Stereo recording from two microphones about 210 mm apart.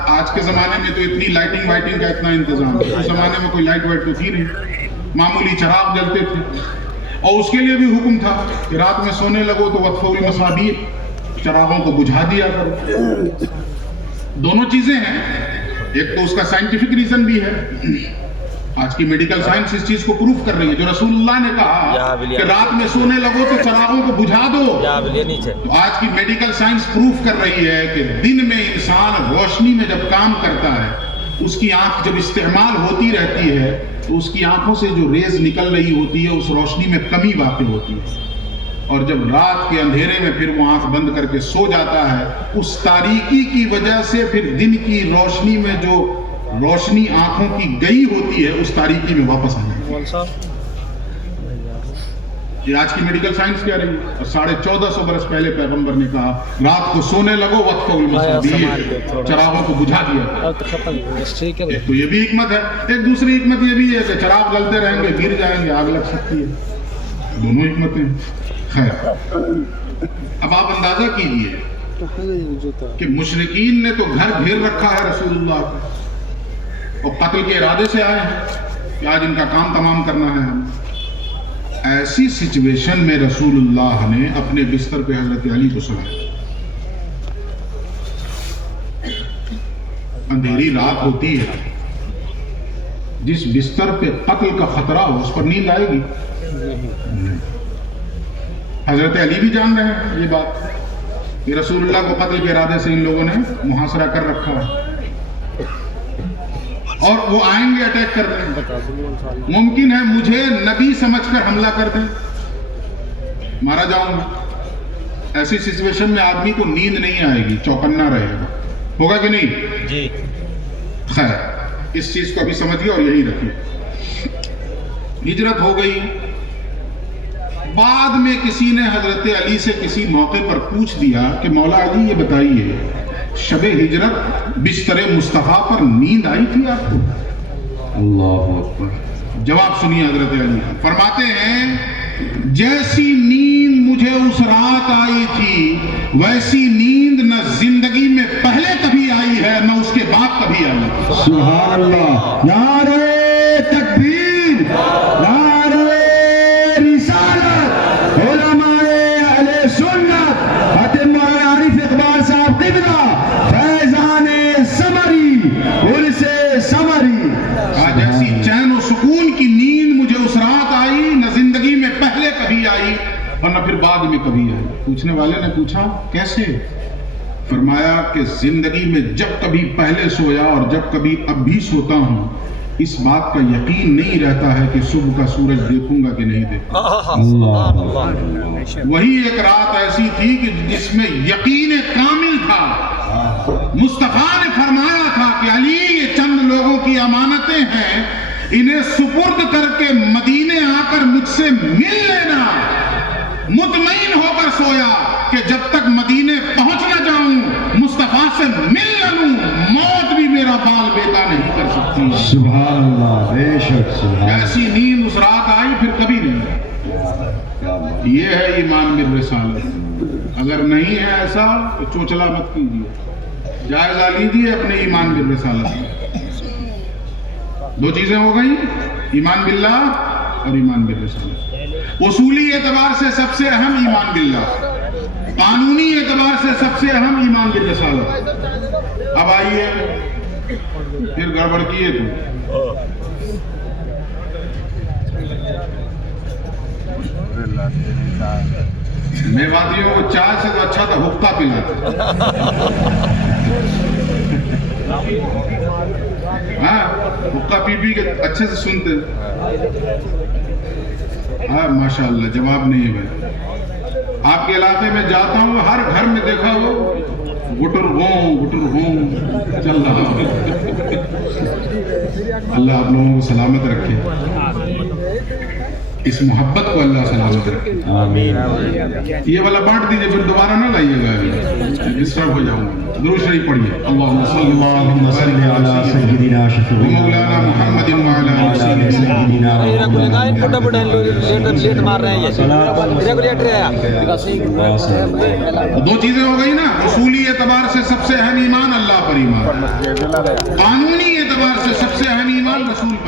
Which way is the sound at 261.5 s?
60° left (ahead or behind).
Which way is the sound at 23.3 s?
55° left (ahead or behind).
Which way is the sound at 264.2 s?
60° left (ahead or behind).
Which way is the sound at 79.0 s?
60° left (ahead or behind).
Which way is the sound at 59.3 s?
60° left (ahead or behind).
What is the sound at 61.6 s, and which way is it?
A man's voice, 60° left (ahead or behind).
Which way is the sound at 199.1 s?
60° left (ahead or behind).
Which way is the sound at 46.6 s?
60° left (ahead or behind).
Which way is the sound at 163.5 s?
60° left (ahead or behind).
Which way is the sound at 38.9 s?
60° left (ahead or behind).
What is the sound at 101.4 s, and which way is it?
A man's voice, 60° left (ahead or behind).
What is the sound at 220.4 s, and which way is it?
A man's voice, 60° left (ahead or behind).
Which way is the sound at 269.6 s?
60° left (ahead or behind).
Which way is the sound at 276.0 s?
60° left (ahead or behind).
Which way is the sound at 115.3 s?
60° left (ahead or behind).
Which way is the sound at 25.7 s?
60° left (ahead or behind).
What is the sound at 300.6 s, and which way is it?
A man's voice, 60° left (ahead or behind).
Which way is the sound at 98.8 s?
60° left (ahead or behind).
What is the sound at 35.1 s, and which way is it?
A man's voice, 55° left (ahead or behind).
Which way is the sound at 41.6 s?
60° left (ahead or behind).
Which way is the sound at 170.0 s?
60° left (ahead or behind).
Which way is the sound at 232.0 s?
60° left (ahead or behind).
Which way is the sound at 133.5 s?
60° left (ahead or behind).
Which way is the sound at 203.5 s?
55° left (ahead or behind).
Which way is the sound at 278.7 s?
55° left (ahead or behind).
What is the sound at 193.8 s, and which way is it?
A man's voice, 60° left (ahead or behind).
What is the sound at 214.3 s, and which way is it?
A man's voice, 60° left (ahead or behind).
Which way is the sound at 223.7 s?
60° left (ahead or behind).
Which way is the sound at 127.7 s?
60° left (ahead or behind).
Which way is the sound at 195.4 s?
60° left (ahead or behind).